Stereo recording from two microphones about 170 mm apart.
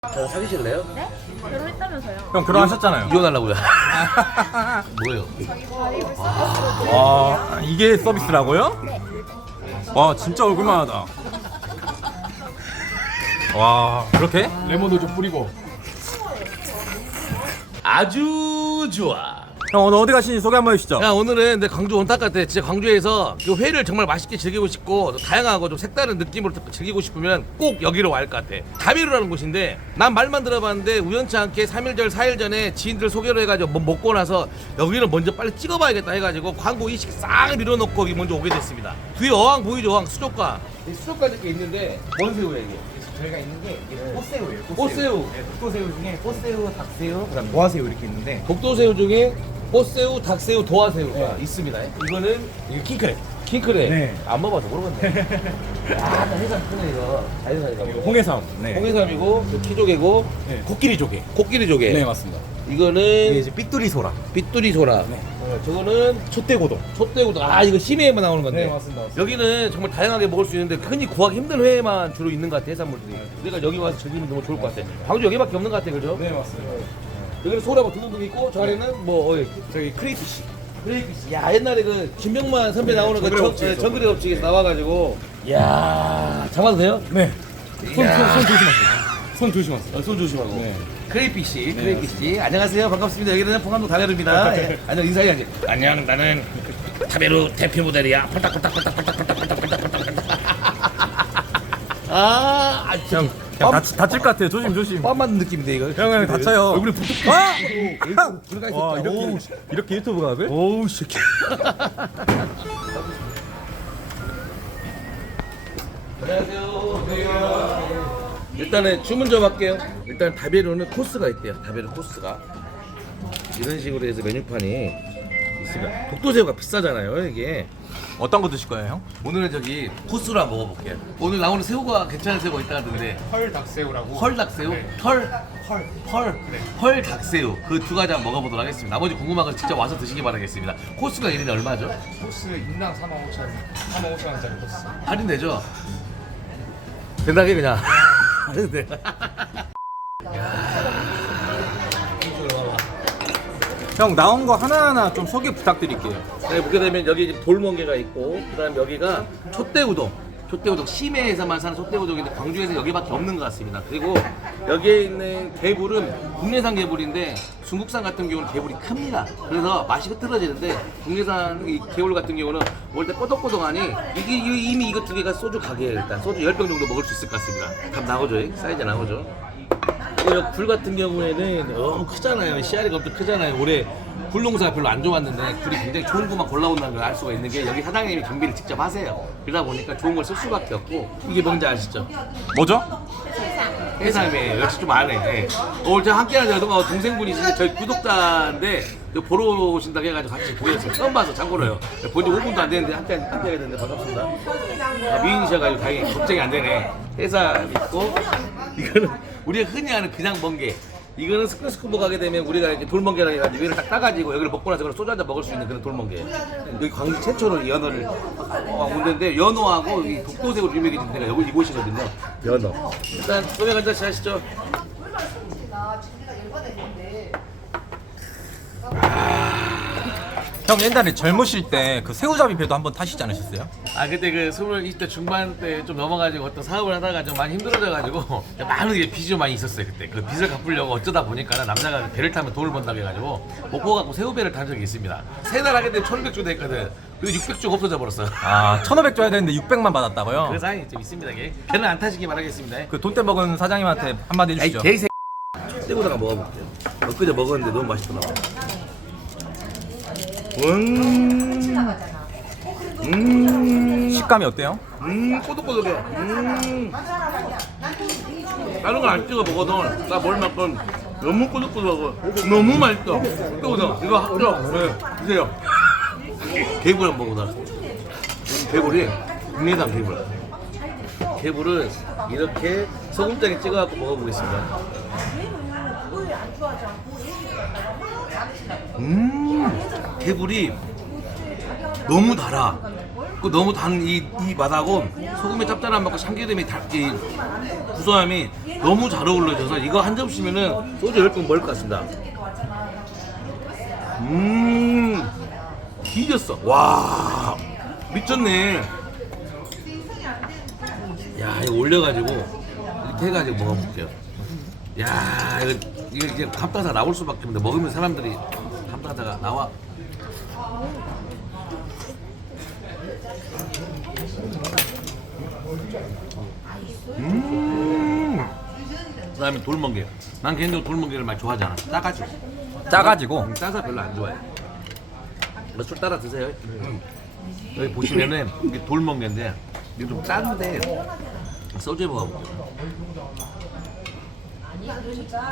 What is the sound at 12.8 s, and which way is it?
Neigh, 15° right (ahead or behind).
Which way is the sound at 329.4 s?
10° right (ahead or behind).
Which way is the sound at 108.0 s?
15° right (ahead or behind).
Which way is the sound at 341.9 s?
5° right (ahead or behind).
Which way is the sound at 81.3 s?
25° right (ahead or behind).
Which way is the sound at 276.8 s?
5° right (ahead or behind).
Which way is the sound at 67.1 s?
35° right (ahead or behind).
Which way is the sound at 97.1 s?
55° right (ahead or behind).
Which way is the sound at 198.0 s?
10° left (ahead or behind).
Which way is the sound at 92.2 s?
15° right (ahead or behind).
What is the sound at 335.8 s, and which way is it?
A man's voice, 10° right (ahead or behind).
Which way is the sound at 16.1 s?
15° right (ahead or behind).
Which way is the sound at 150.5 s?
60° right (ahead or behind).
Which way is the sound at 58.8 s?
50° right (ahead or behind).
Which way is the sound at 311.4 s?
25° right (ahead or behind).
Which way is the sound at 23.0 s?
5° right (ahead or behind).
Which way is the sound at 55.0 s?
65° left (ahead or behind).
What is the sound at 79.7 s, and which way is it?
Speech, 50° left (ahead or behind).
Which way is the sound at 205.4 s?
5° left (ahead or behind).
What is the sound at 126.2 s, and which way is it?
A man's voice, 10° right (ahead or behind).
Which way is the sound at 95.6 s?
40° right (ahead or behind).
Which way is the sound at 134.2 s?
5° left (ahead or behind).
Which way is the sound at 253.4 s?
10° right (ahead or behind).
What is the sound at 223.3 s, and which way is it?
A man's voice, 15° right (ahead or behind).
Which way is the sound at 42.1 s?
Centre (ahead or behind).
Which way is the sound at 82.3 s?
35° right (ahead or behind).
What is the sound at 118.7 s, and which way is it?
A man's voice, 5° right (ahead or behind).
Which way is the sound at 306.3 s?
5° right (ahead or behind).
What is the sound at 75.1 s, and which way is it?
Speech, 10° right (ahead or behind).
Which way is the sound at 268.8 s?
5° right (ahead or behind).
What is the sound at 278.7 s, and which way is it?
A man's voice, 5° right (ahead or behind).